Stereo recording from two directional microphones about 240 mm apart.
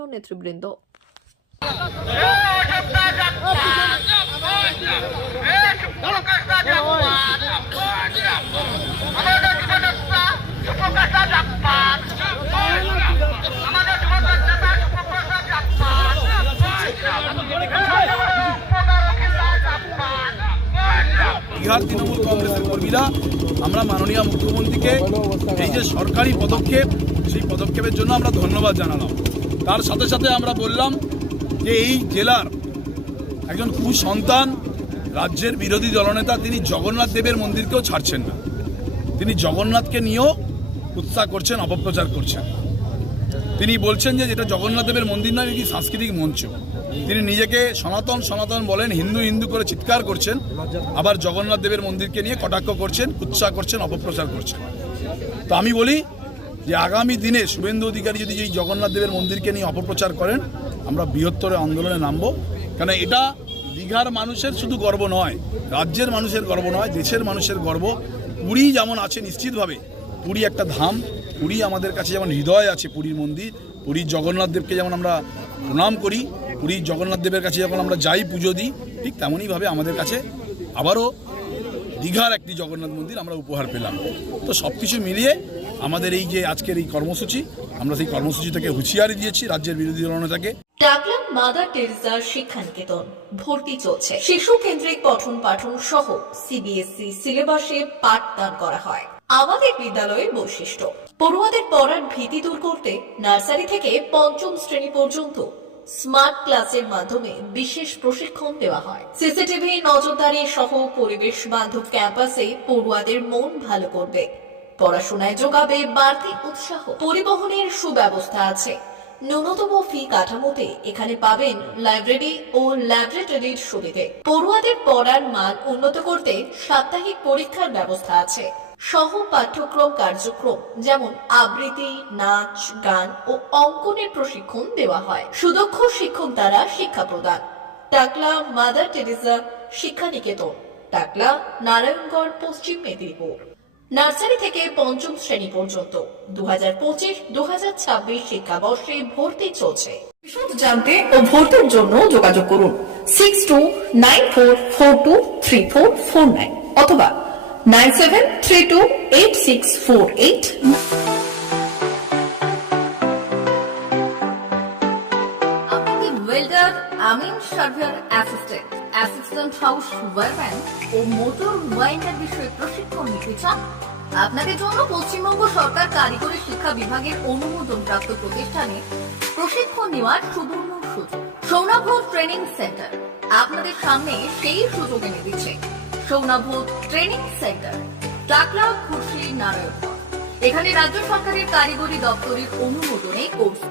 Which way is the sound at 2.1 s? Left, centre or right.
Centre.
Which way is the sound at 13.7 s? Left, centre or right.
Centre.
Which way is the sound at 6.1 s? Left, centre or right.
Centre.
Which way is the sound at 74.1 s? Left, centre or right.
Centre.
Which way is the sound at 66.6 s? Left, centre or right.
Right.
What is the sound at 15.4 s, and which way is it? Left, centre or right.
Music, centre.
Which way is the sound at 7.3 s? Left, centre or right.
Centre.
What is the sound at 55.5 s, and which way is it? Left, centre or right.
A man's voice, centre.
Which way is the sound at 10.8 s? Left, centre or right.
Centre.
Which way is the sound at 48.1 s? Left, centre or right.
Right.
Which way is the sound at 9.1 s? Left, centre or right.
Centre.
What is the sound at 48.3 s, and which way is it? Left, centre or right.
A man's voice, centre.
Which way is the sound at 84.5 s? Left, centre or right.
Centre.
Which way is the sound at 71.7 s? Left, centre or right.
Centre.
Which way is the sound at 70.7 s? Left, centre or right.
Right.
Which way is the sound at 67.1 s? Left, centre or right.
Centre.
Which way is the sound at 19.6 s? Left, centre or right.
Centre.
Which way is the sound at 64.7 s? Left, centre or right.
Centre.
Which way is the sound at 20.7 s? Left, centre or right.
Centre.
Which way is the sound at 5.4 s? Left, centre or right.
Centre.